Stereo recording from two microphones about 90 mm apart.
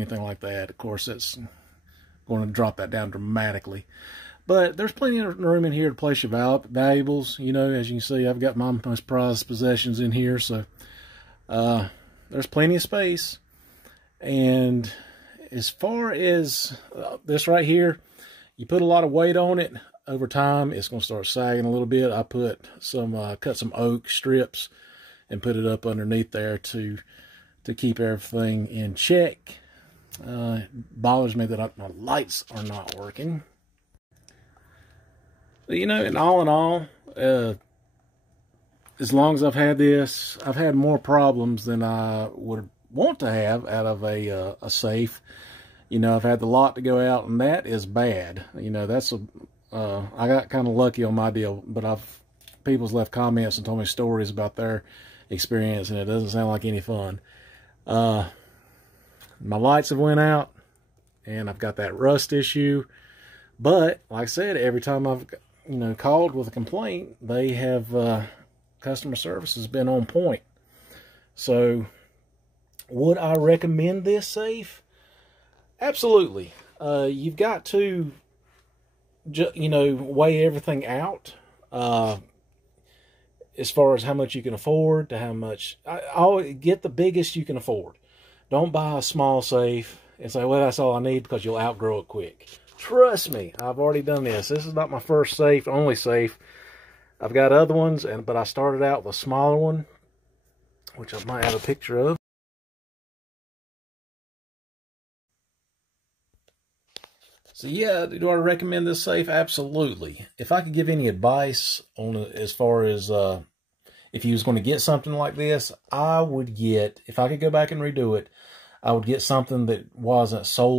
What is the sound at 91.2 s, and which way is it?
Speech, 5° right (ahead or behind).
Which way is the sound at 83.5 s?
5° right (ahead or behind).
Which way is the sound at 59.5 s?
30° right (ahead or behind).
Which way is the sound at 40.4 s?
30° right (ahead or behind).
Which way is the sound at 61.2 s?
25° right (ahead or behind).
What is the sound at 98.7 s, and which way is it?
Speech, 15° right (ahead or behind).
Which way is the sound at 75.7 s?
Centre (ahead or behind).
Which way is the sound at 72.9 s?
15° right (ahead or behind).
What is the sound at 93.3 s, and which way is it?
Speech, 30° left (ahead or behind).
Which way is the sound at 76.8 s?
Centre (ahead or behind).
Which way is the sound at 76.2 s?
20° right (ahead or behind).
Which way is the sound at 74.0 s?
5° right (ahead or behind).